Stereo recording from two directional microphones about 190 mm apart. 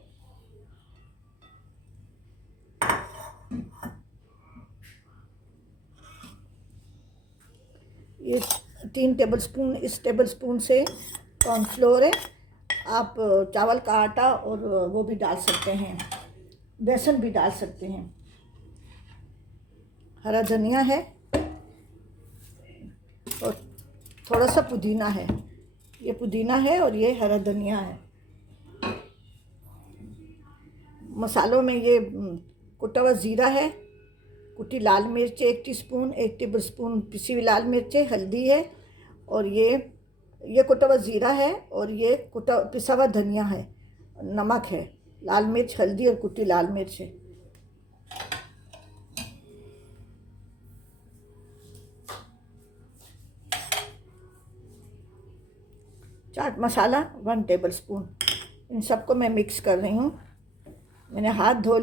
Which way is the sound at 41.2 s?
20° right (ahead or behind).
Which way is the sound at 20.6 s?
20° right (ahead or behind).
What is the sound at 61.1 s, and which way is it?
Speech, 25° right (ahead or behind).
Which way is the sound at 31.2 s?
20° right (ahead or behind).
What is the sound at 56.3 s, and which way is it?
A woman's voice, 5° right (ahead or behind).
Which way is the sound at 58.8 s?
25° right (ahead or behind).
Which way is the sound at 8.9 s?
20° right (ahead or behind).